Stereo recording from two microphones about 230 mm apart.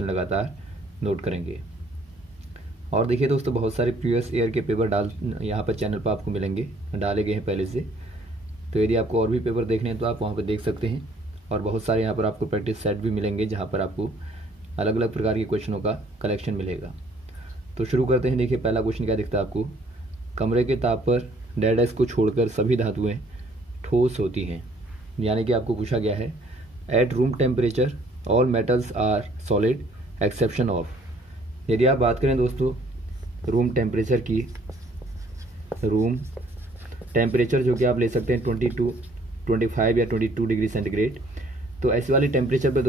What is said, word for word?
लगातार नोट करेंगे। और देखिए दोस्तों, बहुत सारे प्रीवियस ईयर के पेपर डाल यहाँ पर चैनल पर आपको मिलेंगे, डाले गए हैं पहले से। तो यदि आपको और भी पेपर देखने हैं तो आप वहाँ पर देख सकते हैं। और बहुत सारे यहाँ पर आपको प्रैक्टिस सेट भी मिलेंगे, जहाँ पर आपको अलग अलग प्रकार के क्वेश्चनों का कलेक्शन मिलेगा। तो शुरू करते हैं। देखिए पहला क्वेश्चन क्या दिखता है आपको, कमरे के ताप पर डेड एस को छोड़कर सभी धातुएं ठोस होती हैं। यानी कि आपको पूछा गया है at room temperature all metals are solid exception of. यदि आप बात करें दोस्तों रूम टेम्परेचर की, रूम टेम्परेचर जो कि आप ले सकते हैं ट्वेंटी टू, ट्वेंटी फाइव या ट्वेंटी टू डिग्री सेंटीग्रेड। तो ऐसे वाले टेम्परेचर पर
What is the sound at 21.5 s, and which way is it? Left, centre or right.
Speech, right.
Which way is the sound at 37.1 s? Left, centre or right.
Right.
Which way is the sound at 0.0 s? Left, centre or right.
Right.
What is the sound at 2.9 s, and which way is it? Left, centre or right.
Speech, right.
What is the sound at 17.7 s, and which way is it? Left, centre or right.
Speech, right.